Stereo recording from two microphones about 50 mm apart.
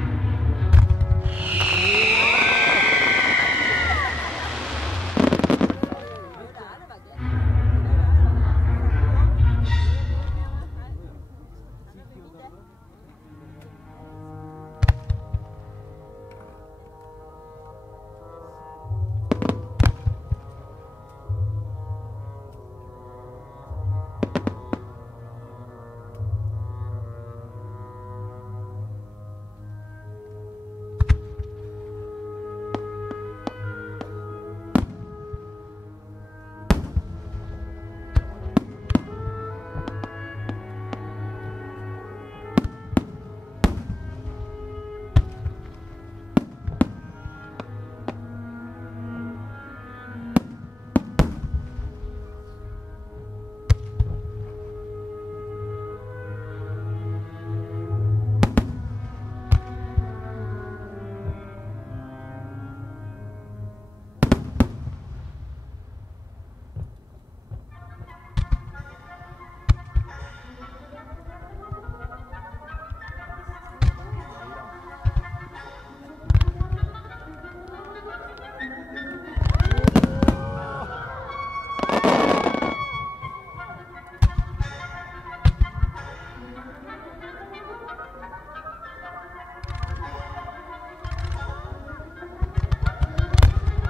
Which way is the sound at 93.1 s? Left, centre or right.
Centre.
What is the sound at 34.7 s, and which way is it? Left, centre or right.
Music, right.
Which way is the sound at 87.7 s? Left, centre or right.
Centre.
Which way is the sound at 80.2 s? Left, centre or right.
Left.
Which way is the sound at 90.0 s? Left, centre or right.
Centre.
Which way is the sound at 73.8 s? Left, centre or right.
Centre.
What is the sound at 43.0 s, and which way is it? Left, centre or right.
Music, left.